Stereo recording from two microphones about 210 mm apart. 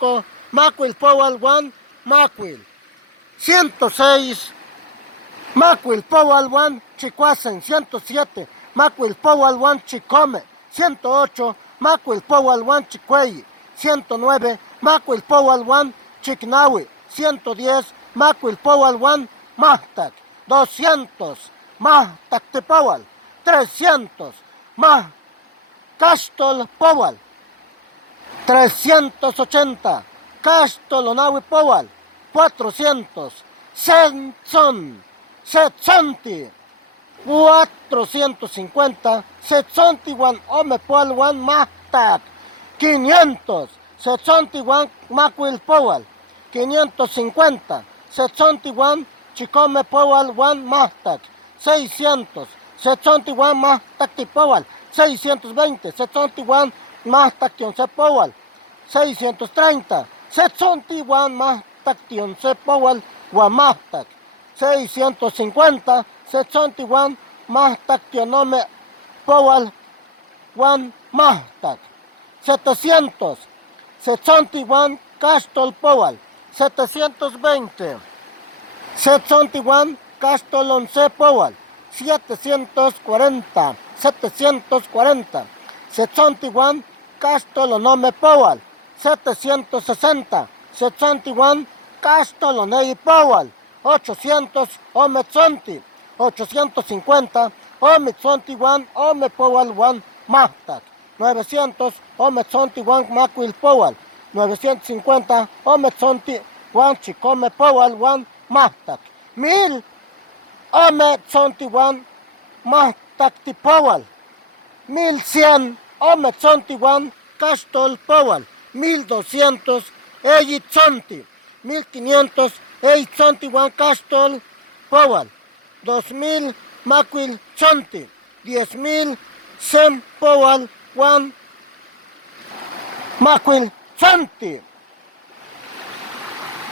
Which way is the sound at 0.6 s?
20° right (ahead or behind).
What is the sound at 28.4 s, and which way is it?
Speech, 20° right (ahead or behind).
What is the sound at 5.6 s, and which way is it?
A man's voice, 15° right (ahead or behind).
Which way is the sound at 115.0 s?
20° right (ahead or behind).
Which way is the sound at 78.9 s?
20° right (ahead or behind).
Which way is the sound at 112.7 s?
35° right (ahead or behind).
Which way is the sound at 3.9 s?
Centre (ahead or behind).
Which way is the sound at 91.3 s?
20° right (ahead or behind).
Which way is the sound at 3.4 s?
15° right (ahead or behind).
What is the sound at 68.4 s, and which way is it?
Speech, 20° right (ahead or behind).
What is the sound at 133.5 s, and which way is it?
Speech, 20° right (ahead or behind).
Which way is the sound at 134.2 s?
35° right (ahead or behind).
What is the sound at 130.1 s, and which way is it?
Speech, 20° right (ahead or behind).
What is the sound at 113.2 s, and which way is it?
Speech, 20° right (ahead or behind).